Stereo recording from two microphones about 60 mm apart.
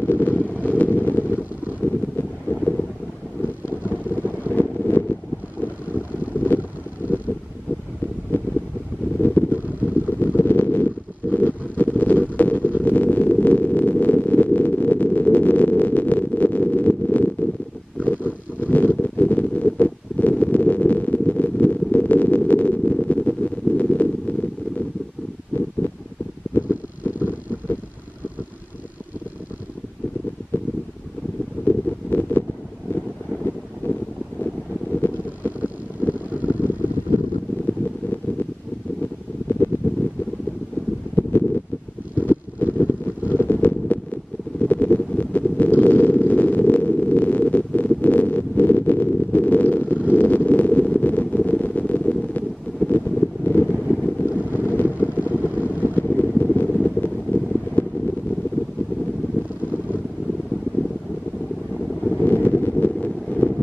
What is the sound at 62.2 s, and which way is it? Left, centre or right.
Wind noise, left.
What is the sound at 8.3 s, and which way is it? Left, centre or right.
Wind noise, left.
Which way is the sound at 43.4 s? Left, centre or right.
Left.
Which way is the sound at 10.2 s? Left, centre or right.
Left.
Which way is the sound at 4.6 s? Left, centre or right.
Left.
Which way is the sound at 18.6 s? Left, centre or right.
Left.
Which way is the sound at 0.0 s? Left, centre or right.
Left.